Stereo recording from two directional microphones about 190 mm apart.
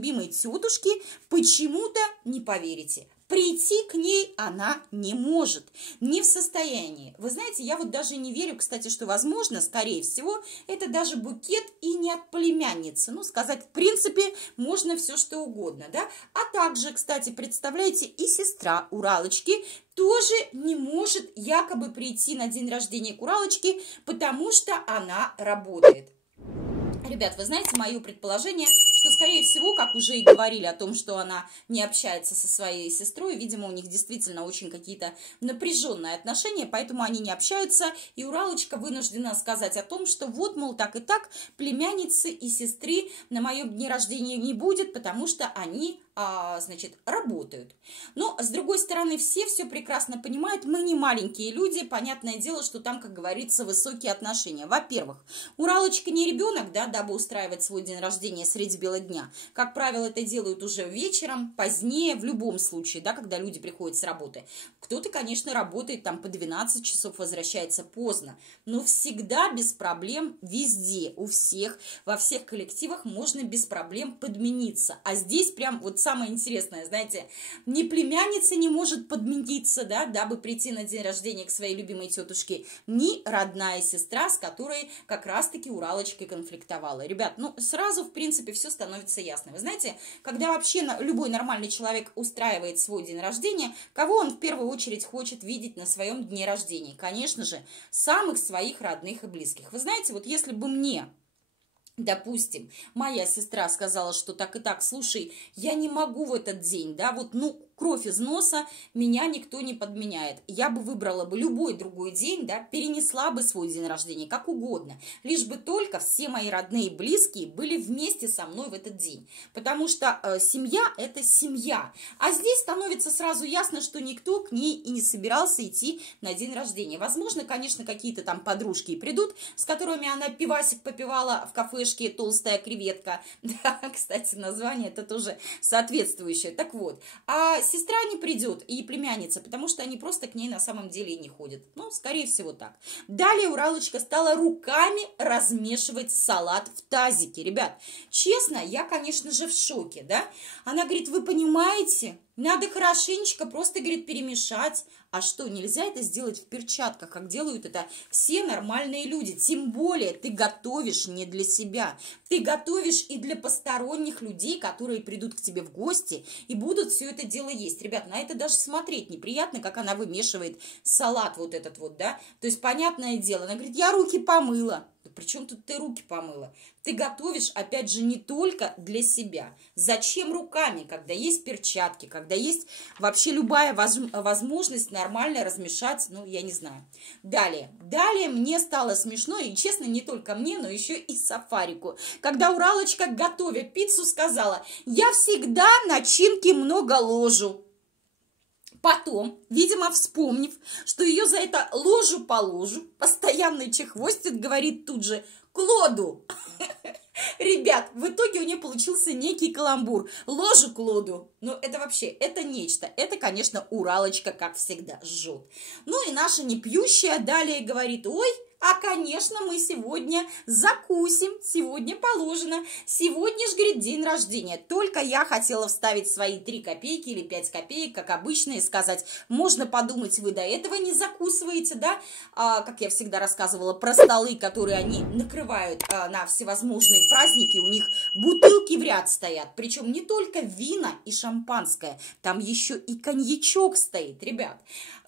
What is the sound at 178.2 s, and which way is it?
A woman's voice, 25° right (ahead or behind).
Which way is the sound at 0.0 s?
20° right (ahead or behind).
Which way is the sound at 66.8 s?
25° right (ahead or behind).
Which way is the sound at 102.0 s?
30° right (ahead or behind).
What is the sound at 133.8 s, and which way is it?
A woman's voice, 25° right (ahead or behind).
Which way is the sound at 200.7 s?
20° right (ahead or behind).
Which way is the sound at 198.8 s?
25° right (ahead or behind).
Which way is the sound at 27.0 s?
25° right (ahead or behind).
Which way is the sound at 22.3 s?
25° right (ahead or behind).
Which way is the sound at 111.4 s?
25° right (ahead or behind).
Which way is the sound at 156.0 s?
25° right (ahead or behind).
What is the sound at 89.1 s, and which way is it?
A woman's voice, 30° right (ahead or behind).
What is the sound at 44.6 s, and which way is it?
Speech, 20° right (ahead or behind).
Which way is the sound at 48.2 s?
30° right (ahead or behind).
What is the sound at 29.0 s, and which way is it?
Speech, 30° right (ahead or behind).